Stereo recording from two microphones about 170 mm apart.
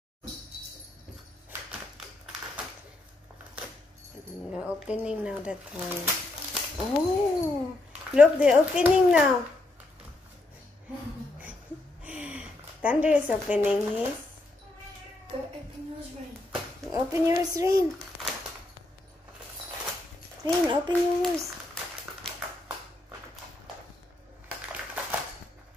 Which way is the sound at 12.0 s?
5° right (ahead or behind).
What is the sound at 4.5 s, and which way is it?
Speech, 5° right (ahead or behind).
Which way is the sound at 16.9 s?
20° right (ahead or behind).